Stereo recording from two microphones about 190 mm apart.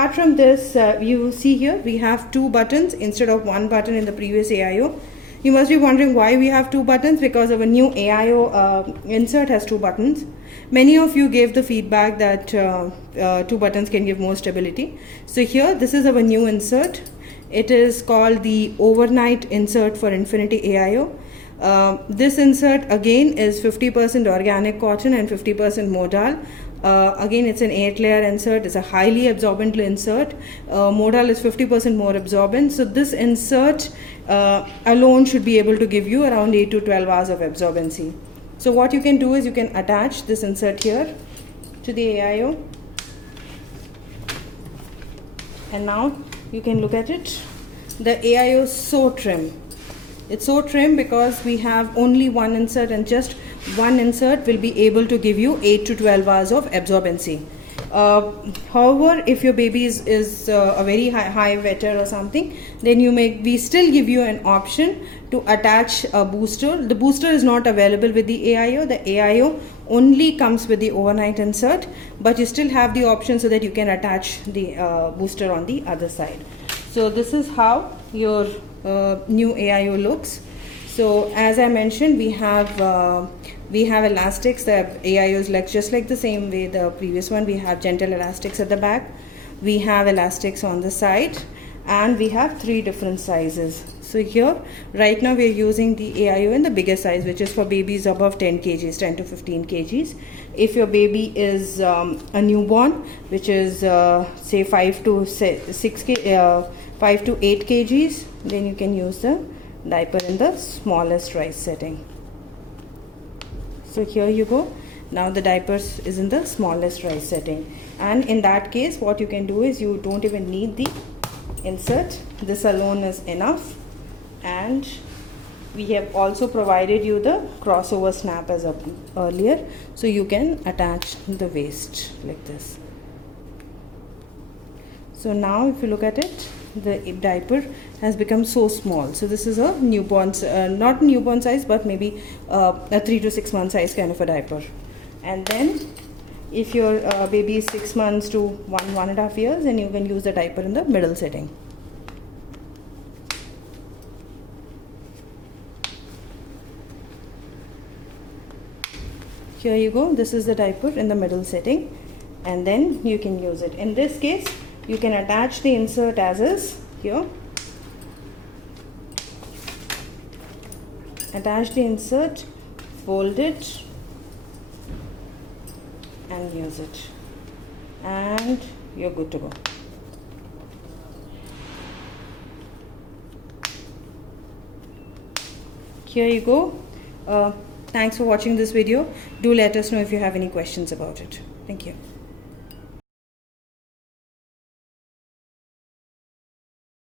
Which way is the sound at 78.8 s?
55° left (ahead or behind).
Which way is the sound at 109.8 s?
45° left (ahead or behind).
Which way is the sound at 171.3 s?
40° left (ahead or behind).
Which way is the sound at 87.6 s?
55° left (ahead or behind).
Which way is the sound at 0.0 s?
45° left (ahead or behind).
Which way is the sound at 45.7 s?
30° left (ahead or behind).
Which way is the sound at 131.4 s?
50° left (ahead or behind).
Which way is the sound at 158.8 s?
10° left (ahead or behind).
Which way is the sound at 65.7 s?
55° left (ahead or behind).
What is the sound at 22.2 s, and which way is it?
A woman's voice, 55° left (ahead or behind).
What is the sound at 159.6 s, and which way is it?
A woman's voice, 50° left (ahead or behind).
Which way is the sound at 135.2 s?
50° left (ahead or behind).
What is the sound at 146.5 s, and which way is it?
A woman's voice, 40° left (ahead or behind).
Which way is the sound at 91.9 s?
45° left (ahead or behind).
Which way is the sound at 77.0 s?
30° left (ahead or behind).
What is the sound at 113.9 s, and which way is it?
A woman's voice, 45° left (ahead or behind).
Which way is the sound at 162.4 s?
40° left (ahead or behind).